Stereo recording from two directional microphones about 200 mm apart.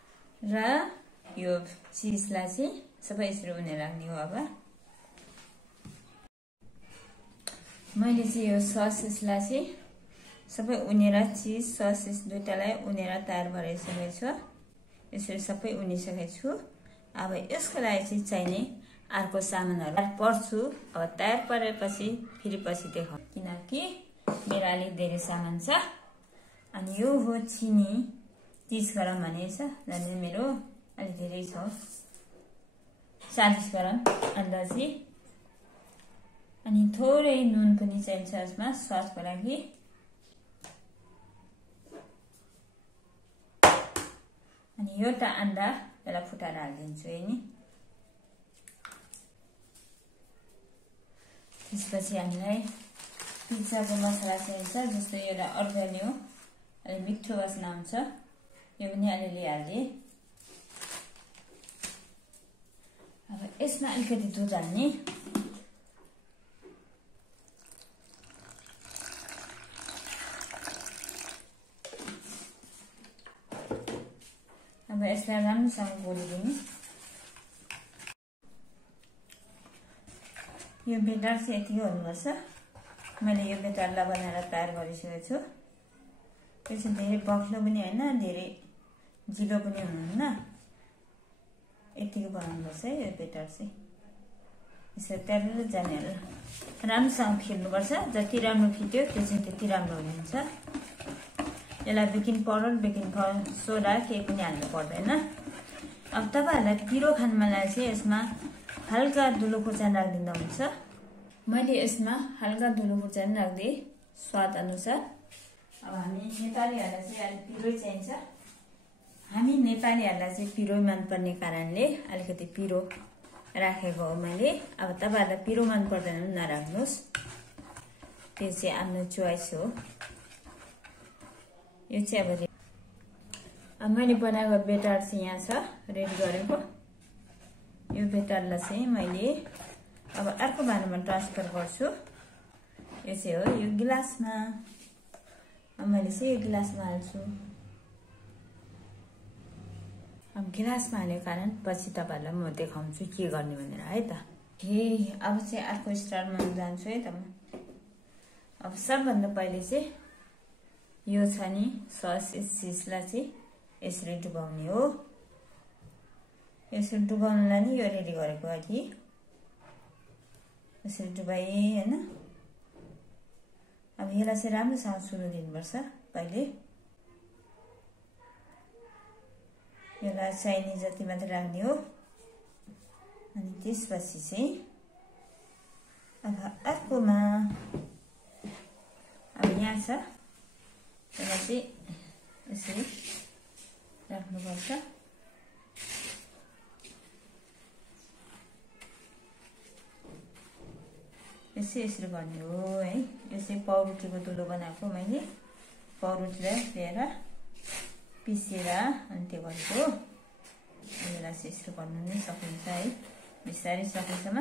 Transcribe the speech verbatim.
र यो चीजलाई चाहिँ सबै यसरी उनेर राख्ने हो। अब मैले चाहिँ यो ससेसलाई चाहिँ सबै उनेर चीज ससेस दुईटालाई उनेर तयार गरिसकेको छु। यसरी सबै उनिसकेको छु। अब यसको लागि चाहिँ चाहिने अर्को सामानहरु तयार पर्छु। अब तयार परेपछि फेरि पछि देखाउ, किनकि मेरो अलि धेरै सामान छ। अनि यो हो चिनी तीस ग्राम भनेछ, जसले मेरो अलि धेरै छ चालीस ग्राम अन्दाजी। अनि थोरै नुन पनि चाहिन्छ यसमा स्वादको लागि। अनि एउटा अन्डा त्यसलाई फुटाएर हालिदिन्छु है। त्यसपछि हामीलाई पिज्जाको मसला चाहिन्छ, जस्तो एउटा अर्ग्यानो अलि मिठो वासना हुन्छ, यो पनि अलिअलि हाल्दिए। अब यसमा अलिकति दुध हाल्ने। अब यसलाई राम्रोसँग घोलिदिने। यो बेटर चाहिँ यति हुनुपर्छ। मैले यो बेटरलाई बनाएर तयार गरिसकेको छु। यो चाहिँ धेरै बक्लो पनि होइन, धेरै जिलो पनि हुनुहुन्न, यतिको बनाउनुपर्छ है। यो बेटर चाहिँ यसरी तयार जाने राम्रोसँग फिर्नुपर्छ। जति राम्रो फिट्यो त्यो चाहिँ त्यति राम्रो हुन्छ। यसलाई बेकिङ पाउडर बेकिङ सोडा केही पनि हाल्नु पर्दैन। अब तपाईहरुलाई पिरो खान मन लाग्छ यसमा हल्का धुलो खुर्सानी राखिदिँदा हुन्छ। मैले यसमा हल्का धुलो खुर्सानी राख्दिए स्वाद अनुसार। अब हामी नेपालीहरुलाई चाहिँ अलि पिरो चाहिन्छ। हामी नेपालीहरुलाई चाहिँ पिरो मन पर्ने कारणले अलिकति पिरो राखेको हो मैले। अब तपाईहरुलाई पिरो मन पर्दैन भने नराख्नुस्, त्यो चाहिँ आफ्नो चोइस हो। यो चाहिँ अब अब मैले बनाएको बेटर चाहिँ यहाँ छ रेडी गरेको। यो बेटरलाई चाहिँ मैले अब अर्को भाँडामा ट्रान्सफर गर्छु। यो चाहिँ हो यो गिलासमा। अब मैले चाहिँ यो गिलासमा हाल्छु। अब गिलासमा हालेको कारण पछि तपाईहरुलाई म देखाउँछु के गर्ने भनेर है त। ए अब चाहिँ अर्को स्टारमा जान्छु है त म। अब सबभन्दा पहिले चाहिँ यो छ नि सस चिजलाई चाहिँ यसरी डुबाउने हो। यसरी डुबाउनलाई नि यो रेडी गरेको अघि यसरी डुबाए हैन। अब यसलाई चाहिँ राम्रोसँग सुरु दिनुपर्छ पहिले। यसलाई चाहिने जति मात्र राख्ने हो। अनि त्यसपछि चाहिँ अब अर्कोमा अब यहाँ छ त्यसलाई चाहिँ यसरी राख्नुपर्छ। यसै यसरी गर्ने हो है। यो चाहिँ पाउरोटीको धुलो बनाएको मैले। पाउरोटीलाई लिएर पिसेर अनि त्यो गरेको। यसलाई चाहिँ यसरी गर्नु नै सकिन्छ है, बिस्तारै सकेसम्म।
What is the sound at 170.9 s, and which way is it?
A woman's voice, 10° left (ahead or behind).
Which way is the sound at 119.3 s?
50° left (ahead or behind).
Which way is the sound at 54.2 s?
20° left (ahead or behind).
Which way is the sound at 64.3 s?
20° left (ahead or behind).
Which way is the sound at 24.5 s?
30° left (ahead or behind).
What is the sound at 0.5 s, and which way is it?
A woman's voice, 5° right (ahead or behind).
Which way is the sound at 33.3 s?
25° left (ahead or behind).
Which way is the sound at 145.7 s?
10° right (ahead or behind).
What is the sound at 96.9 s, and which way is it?
A woman's voice, 5° left (ahead or behind).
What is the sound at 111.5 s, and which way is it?
A woman's voice, 35° left (ahead or behind).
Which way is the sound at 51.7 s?
Centre (ahead or behind).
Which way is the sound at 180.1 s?
15° left (ahead or behind).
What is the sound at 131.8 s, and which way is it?
A woman's voice, 45° left (ahead or behind).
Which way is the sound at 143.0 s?
10° left (ahead or behind).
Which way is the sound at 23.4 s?
15° left (ahead or behind).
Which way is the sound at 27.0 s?
10° left (ahead or behind).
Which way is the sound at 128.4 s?
40° left (ahead or behind).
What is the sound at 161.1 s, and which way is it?
A woman's voice, 10° left (ahead or behind).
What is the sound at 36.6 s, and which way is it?
A woman's voice, 30° left (ahead or behind).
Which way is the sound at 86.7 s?
10° left (ahead or behind).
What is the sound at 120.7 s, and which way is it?
A woman's voice, 45° left (ahead or behind).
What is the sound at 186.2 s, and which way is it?
A woman's voice, 15° left (ahead or behind).